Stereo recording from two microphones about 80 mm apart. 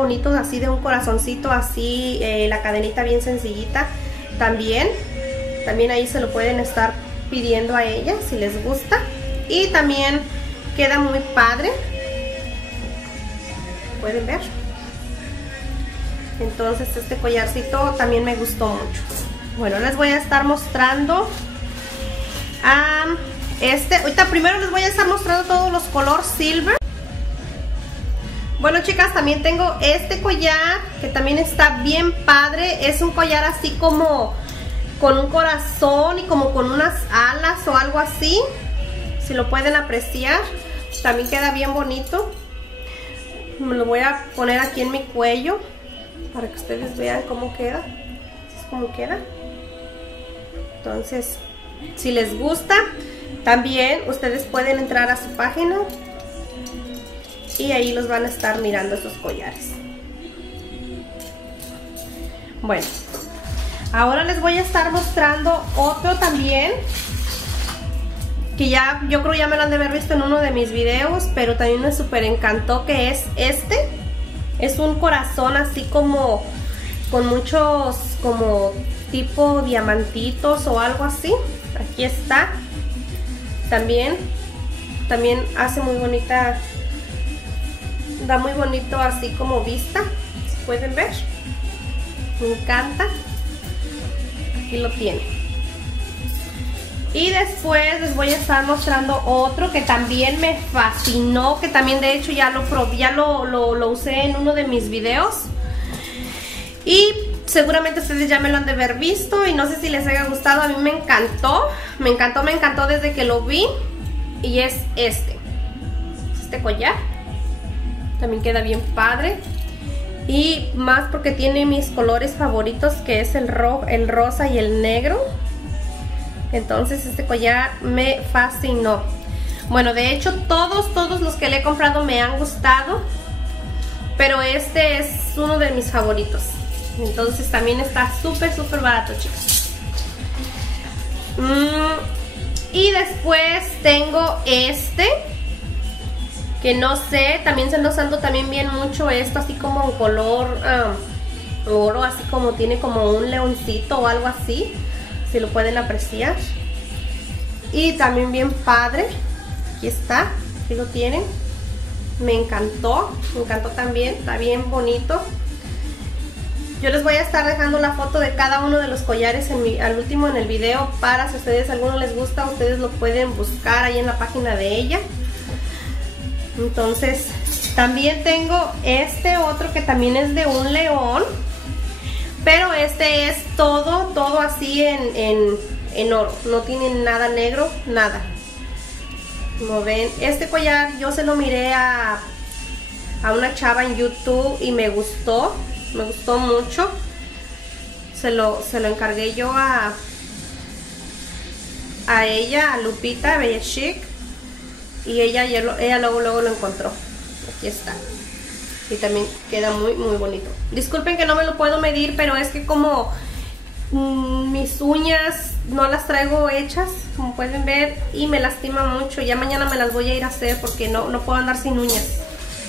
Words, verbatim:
bonitos, así de un corazoncito, así eh, la cadenita bien sencillita. También, también ahí se lo pueden estar pidiendo a ella si les gusta. Y también queda muy padre, pueden ver. Entonces este collarcito también me gustó mucho. Bueno, les voy a estar mostrando um, este. Ahorita primero les voy a estar mostrando todos los color silver. Bueno, chicas, también tengo este collar que también está bien padre. Es un collar así como con un corazón y como con unas alas o algo así, si lo pueden apreciar. También queda bien bonito. Me lo voy a poner aquí en mi cuello para que ustedes vean cómo queda. Es como queda. Entonces, si les gusta, también ustedes pueden entrar a su página y ahí los van a estar mirando estos collares. Bueno, ahora les voy a estar mostrando otro también, que ya, yo creo ya me lo han de haber visto en uno de mis videos, pero también me súper encantó, que es este. Es un corazón así como, con muchos, como tipo diamantitos o algo así. Aquí está. También, también hace muy bonita, da muy bonito así como vista, si pueden ver. Me encanta. Aquí lo tiene. Y después les voy a estar mostrando otro que también me fascinó, que también de hecho ya lo probé, ya lo, lo, lo usé en uno de mis videos. Y seguramente ustedes ya me lo han de haber visto y no sé si les haya gustado. A mí me encantó, me encantó, me encantó desde que lo vi. Y es este, este collar. También queda bien padre. Y más porque tiene mis colores favoritos, que es el, ro el rosa y el negro. Entonces este collar me fascinó. Bueno, de hecho todos, todos los que le he comprado me han gustado, pero este es uno de mis favoritos. Entonces también está súper, súper barato, chicos. Mm, y después tengo este, que no sé, también se anda usando también bien mucho esto, así como en color um, oro, así como tiene como un leoncito o algo así, si lo pueden apreciar. Y también bien padre. Aquí está, aquí lo tienen. Me encantó, me encantó también, está bien bonito. Yo les voy a estar dejando la foto de cada uno de los collares en mi, al último en el video, para si a ustedes alguno les gusta, ustedes lo pueden buscar ahí en la página de ella. Entonces, también tengo este otro que también es de un león, pero este es todo, todo así en, en, en oro. No tiene nada negro, nada. Como ven, este collar yo se lo miré a, a una chava en YouTube y me gustó. Me gustó mucho. Se lo, se lo encargué yo a, a ella, a Lupita Bella Chic. Y ella, ella luego, luego lo encontró. Aquí está. Y también queda muy muy bonito. Disculpen que no me lo puedo medir, pero es que como mmm, mis uñas no las traigo hechas, como pueden ver, y me lastima mucho. Ya mañana me las voy a ir a hacer porque no, no puedo andar sin uñas.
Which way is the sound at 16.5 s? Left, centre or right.
Centre.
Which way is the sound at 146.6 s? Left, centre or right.
Centre.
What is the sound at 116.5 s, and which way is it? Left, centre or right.
A woman's voice, centre.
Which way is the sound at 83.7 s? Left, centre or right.
Centre.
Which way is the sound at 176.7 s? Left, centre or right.
Centre.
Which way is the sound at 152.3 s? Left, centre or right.
Centre.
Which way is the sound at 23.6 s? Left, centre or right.
Centre.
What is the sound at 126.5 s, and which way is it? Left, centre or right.
A woman's voice, centre.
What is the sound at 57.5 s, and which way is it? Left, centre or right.
A woman's voice, centre.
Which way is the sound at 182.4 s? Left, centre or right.
Centre.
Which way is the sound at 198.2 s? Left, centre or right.
Centre.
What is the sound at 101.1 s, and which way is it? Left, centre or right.
A woman's voice, centre.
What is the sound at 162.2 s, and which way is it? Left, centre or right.
A woman's voice, centre.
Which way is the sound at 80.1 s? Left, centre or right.
Centre.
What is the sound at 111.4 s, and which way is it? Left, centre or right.
A woman's voice, centre.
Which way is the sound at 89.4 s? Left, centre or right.
Centre.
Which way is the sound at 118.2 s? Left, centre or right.
Centre.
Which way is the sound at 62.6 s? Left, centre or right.
Right.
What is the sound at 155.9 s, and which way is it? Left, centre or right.
A woman's voice, centre.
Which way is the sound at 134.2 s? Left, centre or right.
Centre.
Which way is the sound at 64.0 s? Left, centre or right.
Centre.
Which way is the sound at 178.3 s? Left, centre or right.
Centre.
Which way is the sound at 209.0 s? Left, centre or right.
Centre.